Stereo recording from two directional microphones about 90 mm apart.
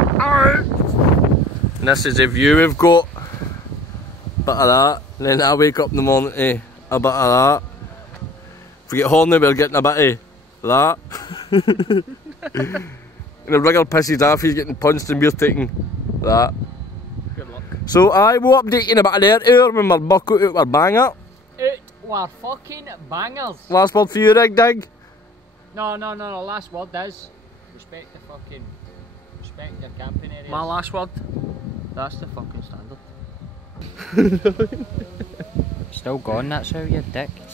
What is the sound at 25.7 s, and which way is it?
A man's voice, 30° right (ahead or behind).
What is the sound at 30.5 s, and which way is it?
Speech, 20° right (ahead or behind).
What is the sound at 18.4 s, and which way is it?
Speech, 55° left (ahead or behind).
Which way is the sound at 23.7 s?
50° left (ahead or behind).